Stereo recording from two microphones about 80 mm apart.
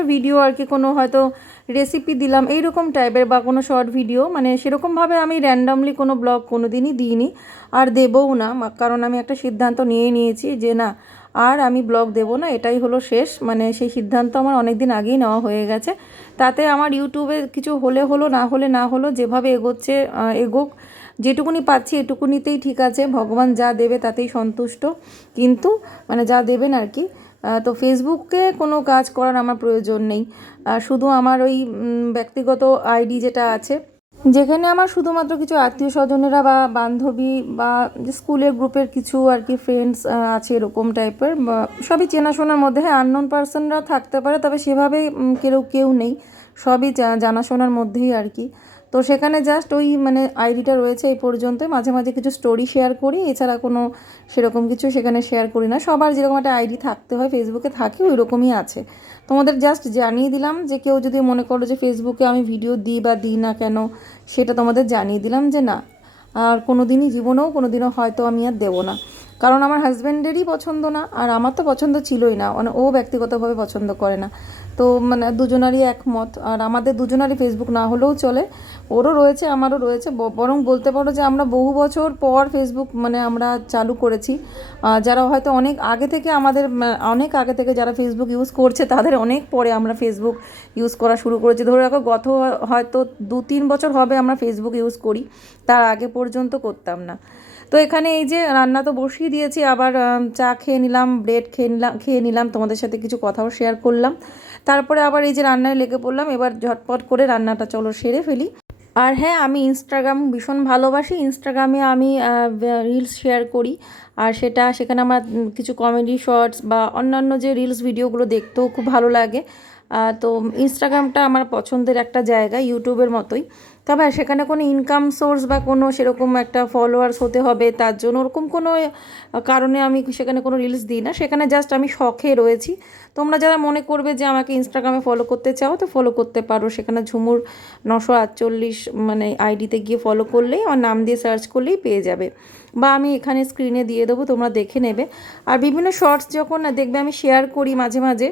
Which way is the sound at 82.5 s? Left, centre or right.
Left.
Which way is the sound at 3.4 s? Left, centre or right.
Centre.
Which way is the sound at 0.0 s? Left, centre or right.
Left.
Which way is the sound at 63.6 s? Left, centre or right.
Left.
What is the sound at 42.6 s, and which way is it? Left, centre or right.
A woman's voice, left.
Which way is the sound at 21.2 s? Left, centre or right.
Left.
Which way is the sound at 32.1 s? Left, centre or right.
Left.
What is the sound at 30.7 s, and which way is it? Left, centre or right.
Speech, left.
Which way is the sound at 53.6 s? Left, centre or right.
Left.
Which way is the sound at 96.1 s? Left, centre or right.
Left.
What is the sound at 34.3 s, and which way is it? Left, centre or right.
Speech, left.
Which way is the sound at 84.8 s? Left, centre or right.
Left.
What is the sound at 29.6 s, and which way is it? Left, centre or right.
Speech, left.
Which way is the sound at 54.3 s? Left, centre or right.
Left.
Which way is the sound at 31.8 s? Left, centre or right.
Centre.